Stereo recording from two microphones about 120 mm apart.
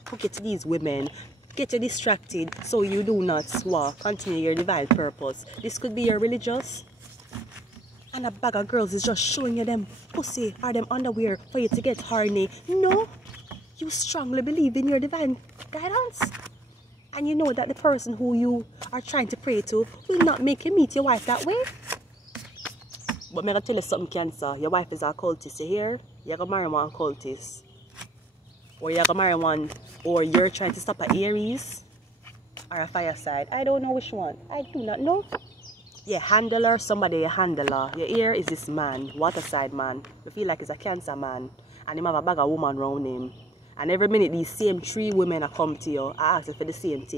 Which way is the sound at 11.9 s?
50° left (ahead or behind).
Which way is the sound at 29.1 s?
60° left (ahead or behind).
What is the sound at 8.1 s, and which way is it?
Speech, 60° left (ahead or behind).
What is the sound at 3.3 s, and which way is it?
Speech, 35° left (ahead or behind).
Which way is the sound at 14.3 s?
60° left (ahead or behind).